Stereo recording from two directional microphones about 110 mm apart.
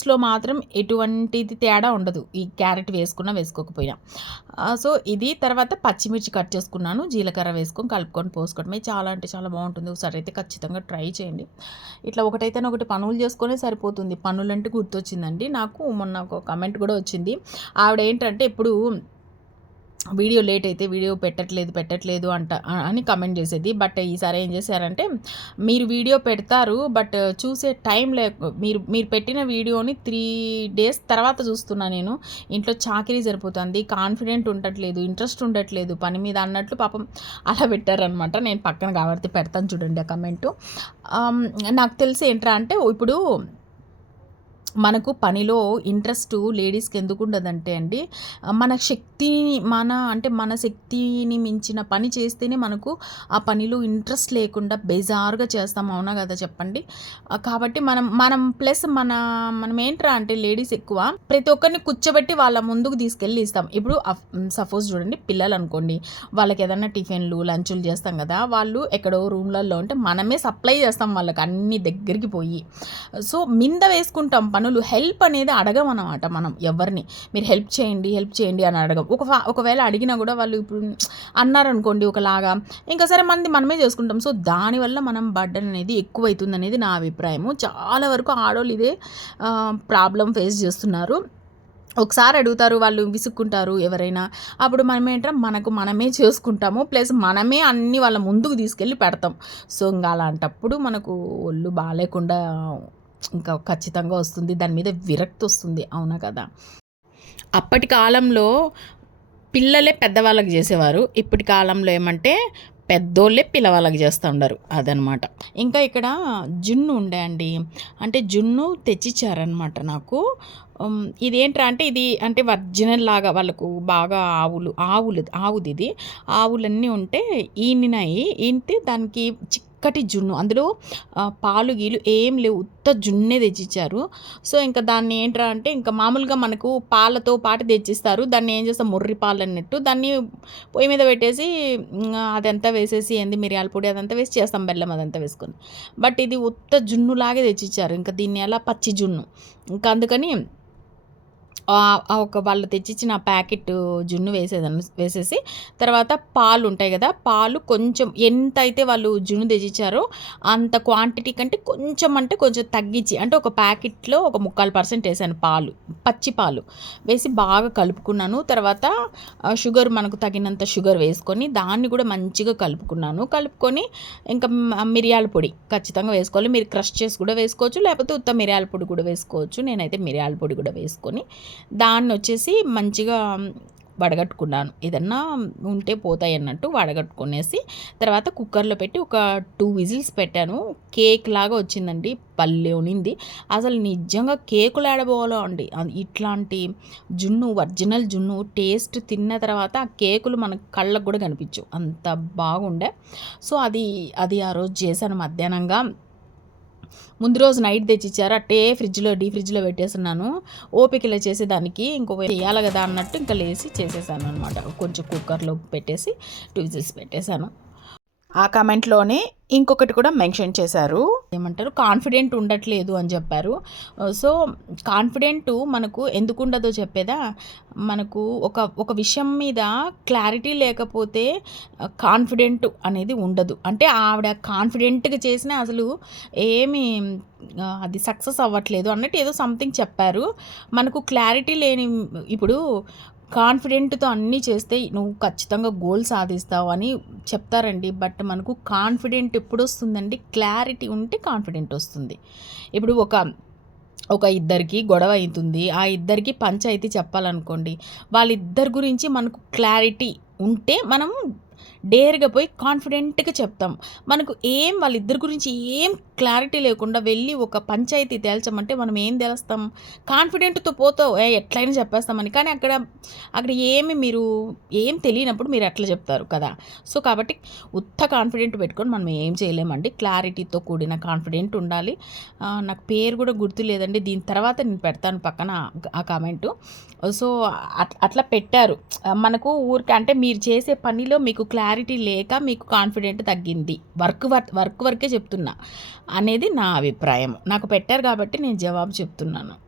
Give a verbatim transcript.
లో మాత్రం ఎటువంటిది తేడా ఉండదు, ఈ క్యారెట్ వేసుకున్నా వేసుకోకపోయినా. సో ఇది తర్వాత పచ్చిమిర్చి కట్ చేసుకున్నాను, జీలకర్ర వేసుకొని కలుపుకొని పోసుకోవడమే. చాలా అంటే చాలా బాగుంటుంది. ఒకసారి అయితే ఖచ్చితంగా ట్రై చేయండి. ఇట్లా ఒకటైతే ఒకటి పనులు చేసుకునే సరిపోతుంది. పనులు అంటే గుర్తొచ్చిందండి, నాకు మొన్న ఒక కమెంట్ కూడా వచ్చింది. ఆవిడ ఏంటంటే ఇప్పుడు వీడియో లేట్ అయితే వీడియో పెట్టట్లేదు పెట్టట్లేదు అంట అని కమెంట్ చేసేది. బట్ ఈసారి ఏం చేశారంటే, మీరు వీడియో పెడతారు బట్ చూసే టైం లే మీరు మీరు పెట్టిన వీడియోని త్రీ డేస్ తర్వాత చూస్తున్నా నేను. ఇంట్లో చాకరీ సరిపోతుంది, కాన్ఫిడెంట్ ఉండట్లేదు, ఇంట్రెస్ట్ ఉండట్లేదు పని మీద అన్నట్లు పాపం అలా పెట్టారనమాట. నేను పక్కన కాబట్టి పెడతాను చూడండి ఆ కమెంటు. నాకు తెలిసి ఏంట్రా అంటే, ఇప్పుడు మనకు పనిలో ఇంట్రెస్ట్ లేడీస్కి ఎందుకు ఉండదంటే అండి, మన శక్తిని మన అంటే మన శక్తిని మించిన పని చేస్తేనే మనకు ఆ పనిలో ఇంట్రెస్ట్ లేకుండా బేజారుగా చేస్తాం. అవునా కదా చెప్పండి. కాబట్టి మనం మనం ప్లస్ మన మనం ఏంట్రా అంటే లేడీస్ ఎక్కువ ప్రతి ఒక్కరిని కూర్చోబెట్టి వాళ్ళ ముందుకు తీసుకెళ్ళి ఇస్తాం. ఇప్పుడు సపోజ్ చూడండి, పిల్లలు అనుకోండి, వాళ్ళకి ఏదైనా టిఫిన్లు లంచులు చేస్తాం కదా, వాళ్ళు ఎక్కడో రూమ్లలో ఉంటే మనమే సప్లై చేస్తాం వాళ్ళకి అన్ని దగ్గరికి పోయి. సో మింద వేసుకుంటాం పనులు, హెల్ప్ అనేది అడగం అన్నమాట. మనం ఎవరిని మీరు హెల్ప్ చేయండి హెల్ప్ చేయండి అని అడగం. ఒక ఒకవేళ అడిగినా కూడా వాళ్ళు ఇప్పుడు అన్నారనుకోండి ఒకలాగా, ఇంకా సరే మంది మనమే చేసుకుంటాం. సో దానివల్ల మనం బర్డెన్ అనేది ఎక్కువ అవుతుంది అనేది నా అభిప్రాయము. చాలా వరకు ఆడవాళ్ళు ఇదే ప్రాబ్లం ఫేస్ చేస్తున్నారు. ఒకసారి అడుగుతారు, వాళ్ళు విసుక్కుంటారు ఎవరైనా. అప్పుడు మనం ఏంటంటే మనకు మనమే చేసుకుంటాము, ప్లస్ మనమే అన్ని వాళ్ళ ముందుకు తీసుకెళ్ళి పెడతాం. సో ఇంకా అలాంటప్పుడు మనకు ఒళ్ళు బాగాలేకుండా ఇంకా ఖచ్చితంగా వస్తుంది, దాని మీద విరక్తి వస్తుంది. అవునా కదా. అప్పటి కాలంలో పిల్లలే పెద్దవాళ్ళకి చేసేవారు, ఇప్పటి కాలంలో ఏమంటే పెద్దోళ్ళే పిల్లవాళ్ళకి చేస్తూ ఉండరు, అదనమాట. ఇంకా ఇక్కడ జున్ను ఉండే అండి, అంటే జున్ను తెచ్చిచ్చారనమాట నాకు. ఇదేంట్రా అంటే ఇది అంటే ఒరిజినల్ లాగా వాళ్ళకు బాగా ఆవులు ఆవులు ఆవుది ఇది ఆవులన్నీ ఉంటే ఈనినాయి. ఏంటి దానికి చిక్కటి జున్ను, అందులో పాలు గీలు ఏం లేవు, ఉత్త జున్నే తెచ్చిచ్చారు. సో ఇంకా దాన్ని ఏంట్రా అంటే ఇంకా మామూలుగా మనకు పాలతో పాటు తెచ్చిస్తారు, దాన్ని ఏం చేస్తాం ముర్రి పాలు అన్నట్టు దాన్ని పొయ్యి మీద పెట్టేసి అదంతా వేసేసి ఏంది మిరియాల పొడి అదంతా వేసి చేస్తాం, బెల్లం అదంతా వేసుకొని. బట్ ఇది ఉత్త జున్నులాగే తెచ్చిచ్చారు, ఇంకా దీన్ని ఎలా పచ్చి జున్ను. ఇంకా అందుకని ఒక వాళ్ళు తెచ్చిచ్చిన ప్యాకెట్ జున్ను వేసేదాన్ని వేసేసి తర్వాత పాలు ఉంటాయి కదా, పాలు కొంచెం ఎంత అయితే వాళ్ళు జున్ను తెచ్చిచ్చారో అంత క్వాంటిటీ కంటే కొంచెం అంటే కొంచెం తగ్గించి, అంటే ఒక ప్యాకెట్లో ఒక ముక్కాలు పర్సెంట్ వేసాను పాలు, పచ్చి పాలు వేసి బాగా కలుపుకున్నాను. తర్వాత షుగర్ మనకు తగినంత షుగర్ వేసుకొని దాన్ని కూడా మంచిగా కలుపుకున్నాను. కలుపుకొని ఇంకా మిరియాల పొడి ఖచ్చితంగా వేసుకోవాలి, మీరు క్రష్ చేసి కూడా వేసుకోవచ్చు, లేకపోతే ఉత్త మిరియాల పొడి కూడా వేసుకోవచ్చు. నేనైతే మిరియాల పొడి కూడా వేసుకొని దాన్ని వచ్చేసి మంచిగా వడగట్టుకున్నాను. ఏదన్నా ఉంటే పోతాయి అన్నట్టు వడగట్టుకునేసి తర్వాత కుక్కర్లో పెట్టి ఒక టూ విజిల్స్ పెట్టాను. కేక్ లాగా వచ్చిందండి, పల్లె ఉనింది. అసలు నిజంగా కేకులు ఆడబోవాలో అండి, ఇట్లాంటి జున్ను ఒరిజినల్ జున్ను టేస్ట్ తిన్న తర్వాత ఆ కేకులు మన కళ్ళకు కూడా కనిపించవు, అంత బాగుండే. సో అది అది ఆ రోజు చేశాను మధ్యాహ్నంగా. ముందు రోజు నైట్ తెచ్చిచ్చారు, అట్టే ఫ్రిడ్జ్లో డీ ఫ్రిడ్జ్లో పెట్టేస్తున్నాను. ఓపికలో చేసేదానికి ఇంకొక వేయాలి కదా అన్నట్టు ఇంకా లేసి చేసేసాను అనమాట. కొంచెం కుక్కర్లో పెట్టేసి టూ విజిల్స్ పెట్టేశాను. ఆ కమెంట్లోనే ఇంకొకటి కూడా మెన్షన్ చేశారు, ఏమంటారు కాన్ఫిడెంట్ ఉండట్లేదు అని చెప్పారు. సో కాన్ఫిడెంట్ మనకు ఎందుకు ఉండదో చెప్పేదా, మనకు ఒక ఒక విషయం మీద క్లారిటీ లేకపోతే కాన్ఫిడెంట్ అనేది ఉండదు. అంటే ఆవిడ కాన్ఫిడెంట్గా చేసినా అసలు ఏమి అది సక్సెస్ అవ్వట్లేదు అన్నట్టు ఏదో సంథింగ్ చెప్పారు. మనకు క్లారిటీ లేని, ఇప్పుడు కాన్ఫిడెంట్తో అన్నీ చేస్తే నువ్వు ఖచ్చితంగా గోల్ సాధిస్తావు అని చెప్తారండి. బట్ మనకు కాన్ఫిడెంట్ ఎప్పుడు వస్తుందండి, క్లారిటీ ఉంటే కాన్ఫిడెంట్ వస్తుంది. ఇప్పుడు ఒక ఒక ఇద్దరికి గొడవ అవుతుంది, ఆ ఇద్దరికి పంచాయితీ చెప్పాలనుకోండి, వాళ్ళిద్దరి గురించి మనకు క్లారిటీ ఉంటే మనం డేర్గా పోయి కాన్ఫిడెంట్గా చెప్తాం. మనకు ఏం వాళ్ళిద్దరి గురించి ఏం క్లారిటీ లేకుండా వెళ్ళి ఒక పంచాయతీ తేల్చమంటే మనం ఏం తెలుస్తాం, కాన్ఫిడెంట్తో పోతావు ఎట్లయినా చెప్పేస్తామని. కానీ అక్కడ అక్కడ ఏమి మీరు ఏం తెలియనప్పుడు మీరు ఎట్లా చెప్తారు కదా. సో కాబట్టి ఉత్త కాన్ఫిడెంట్ పెట్టుకొని మనం ఏం చేయలేమండి, క్లారిటీతో కూడిన కాన్ఫిడెంట్ ఉండాలి. నాకు పేరు కూడా గుర్తు లేదండి, దీని తర్వాత నేను పెడతాను పక్కన ఆ కామెంటు. సో అట్లా పెట్టారు. మనకు ఊరికి అంటే మీరు చేసే పనిలో మీకు క్లారిటీ లేక మీకు కాన్ఫిడెంట్ తగ్గింది, వర్క్ వర్క్ వర్క్ వర్కే చెప్తున్నా అనేది నా అభిప్రాయం. నాకు పెట్టారు కాబట్టి నేను జవాబు చెప్తున్నాను.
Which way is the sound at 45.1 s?
40° right (ahead or behind).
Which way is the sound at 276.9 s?
50° right (ahead or behind).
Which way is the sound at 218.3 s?
80° right.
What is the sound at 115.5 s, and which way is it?
A woman's voice, 45° right (ahead or behind).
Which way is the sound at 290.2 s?
45° right (ahead or behind).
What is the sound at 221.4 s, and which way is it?
A woman's voice, 45° right (ahead or behind).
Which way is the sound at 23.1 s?
40° right (ahead or behind).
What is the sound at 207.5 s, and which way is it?
A woman's voice, 40° right (ahead or behind).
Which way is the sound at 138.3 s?
50° right (ahead or behind).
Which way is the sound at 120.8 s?
40° right (ahead or behind).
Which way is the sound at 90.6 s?
30° right (ahead or behind).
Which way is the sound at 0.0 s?
45° right (ahead or behind).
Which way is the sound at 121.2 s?
60° right (ahead or behind).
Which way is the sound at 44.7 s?
40° right (ahead or behind).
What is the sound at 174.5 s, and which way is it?
Speech, 35° right (ahead or behind).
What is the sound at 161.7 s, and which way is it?
Speech, 40° right (ahead or behind).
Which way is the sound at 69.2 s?
40° right (ahead or behind).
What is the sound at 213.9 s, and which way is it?
Speech, centre (ahead or behind).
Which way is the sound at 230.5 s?
45° right (ahead or behind).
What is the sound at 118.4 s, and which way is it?
Speech, 60° right (ahead or behind).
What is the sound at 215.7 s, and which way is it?
A woman's voice, 45° right (ahead or behind).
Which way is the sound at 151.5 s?
50° right (ahead or behind).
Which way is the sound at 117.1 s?
65° right (ahead or behind).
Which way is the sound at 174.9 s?
50° right (ahead or behind).